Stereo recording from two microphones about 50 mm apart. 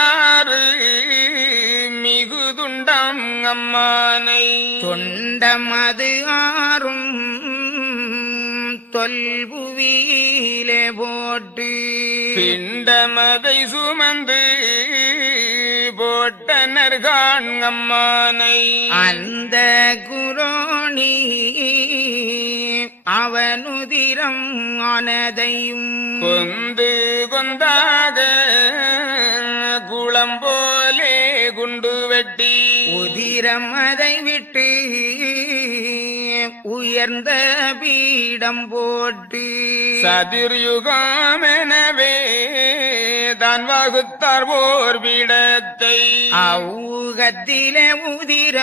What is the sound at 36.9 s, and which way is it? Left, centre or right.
Mantra, left.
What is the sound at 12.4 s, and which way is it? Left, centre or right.
Music, left.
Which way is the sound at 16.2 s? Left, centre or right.
Left.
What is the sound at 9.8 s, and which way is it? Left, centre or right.
Music, left.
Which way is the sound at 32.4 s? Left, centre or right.
Left.